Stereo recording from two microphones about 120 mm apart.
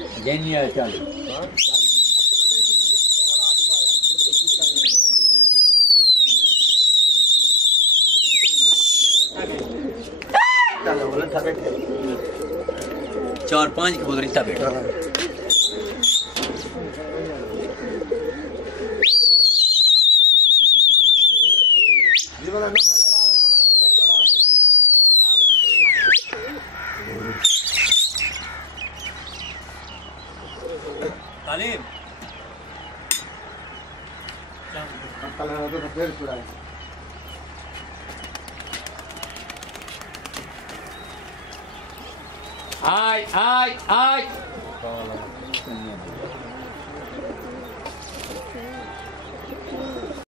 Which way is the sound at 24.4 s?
20° left (ahead or behind).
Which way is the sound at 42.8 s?
45° left (ahead or behind).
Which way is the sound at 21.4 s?
45° right (ahead or behind).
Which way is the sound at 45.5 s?
45° left (ahead or behind).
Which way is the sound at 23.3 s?
25° left (ahead or behind).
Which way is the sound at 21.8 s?
35° right (ahead or behind).